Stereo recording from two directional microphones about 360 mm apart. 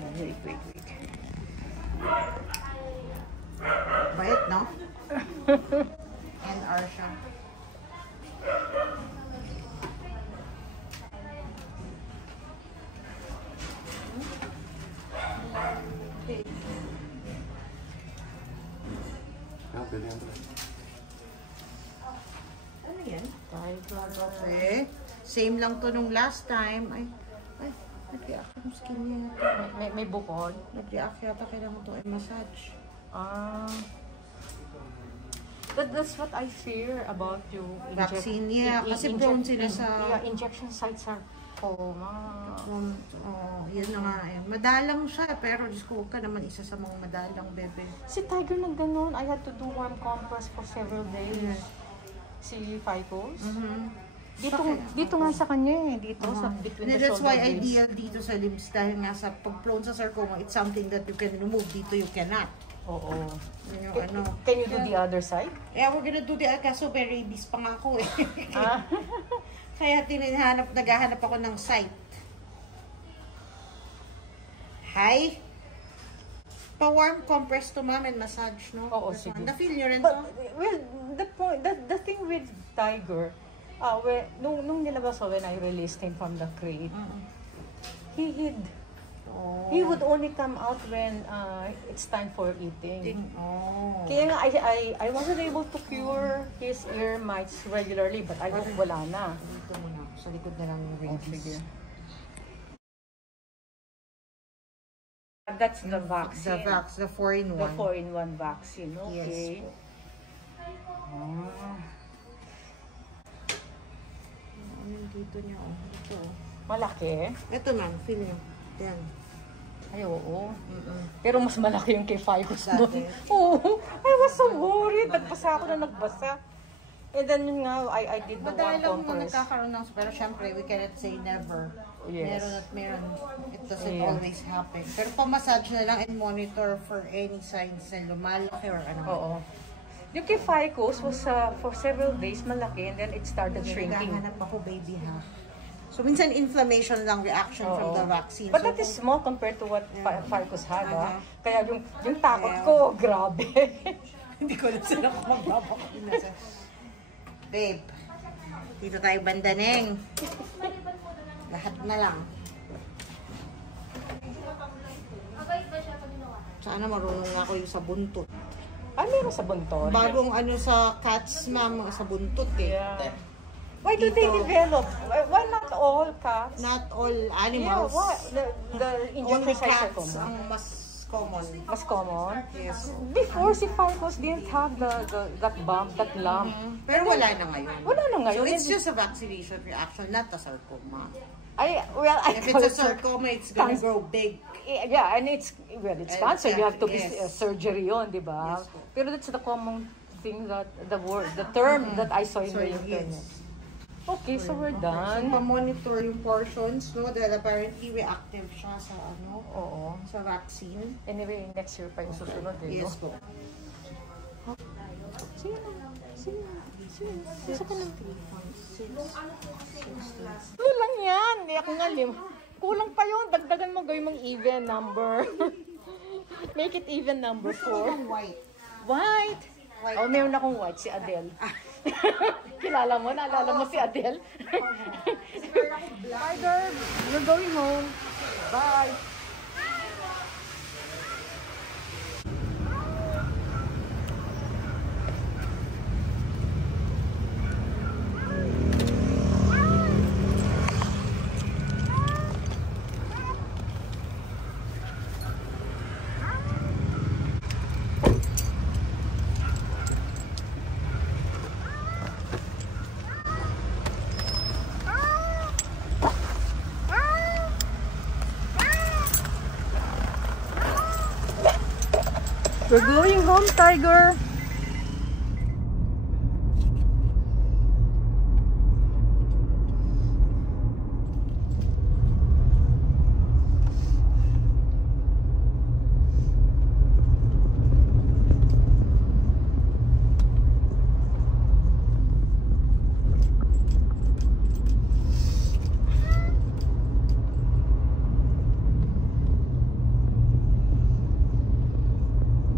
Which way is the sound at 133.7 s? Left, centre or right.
Right.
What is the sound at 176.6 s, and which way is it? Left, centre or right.
A woman's voice, centre.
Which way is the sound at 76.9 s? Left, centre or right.
Right.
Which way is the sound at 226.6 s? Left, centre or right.
Centre.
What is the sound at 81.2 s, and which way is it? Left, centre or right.
A woman's voice, centre.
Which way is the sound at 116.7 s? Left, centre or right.
Centre.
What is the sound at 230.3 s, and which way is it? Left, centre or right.
A woman's voice, centre.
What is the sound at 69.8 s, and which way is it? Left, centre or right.
A woman's voice, right.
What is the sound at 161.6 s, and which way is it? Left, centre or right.
A woman's voice, right.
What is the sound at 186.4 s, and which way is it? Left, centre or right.
A woman's voice, right.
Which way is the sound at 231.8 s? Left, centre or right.
Centre.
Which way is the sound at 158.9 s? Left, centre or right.
Right.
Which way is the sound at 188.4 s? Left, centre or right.
Right.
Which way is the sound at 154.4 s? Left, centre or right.
Right.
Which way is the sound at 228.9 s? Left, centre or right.
Centre.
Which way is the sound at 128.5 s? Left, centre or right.
Right.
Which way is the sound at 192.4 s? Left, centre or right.
Right.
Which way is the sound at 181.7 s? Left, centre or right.
Centre.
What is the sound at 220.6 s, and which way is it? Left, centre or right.
A woman's voice, centre.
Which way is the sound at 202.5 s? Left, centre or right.
Right.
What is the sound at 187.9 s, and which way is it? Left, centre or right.
A woman's voice, centre.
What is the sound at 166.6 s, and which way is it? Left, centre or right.
A woman's voice, centre.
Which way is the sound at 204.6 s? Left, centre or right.
Centre.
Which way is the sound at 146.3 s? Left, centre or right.
Right.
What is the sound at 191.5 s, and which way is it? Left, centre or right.
Speech, centre.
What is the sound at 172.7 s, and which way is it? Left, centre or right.
Speech, centre.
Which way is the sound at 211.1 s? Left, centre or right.
Centre.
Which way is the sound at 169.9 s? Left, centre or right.
Right.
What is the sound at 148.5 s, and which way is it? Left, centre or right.
A woman's voice, centre.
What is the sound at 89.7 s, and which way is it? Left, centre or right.
A woman's voice, centre.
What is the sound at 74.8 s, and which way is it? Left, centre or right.
A woman's voice, right.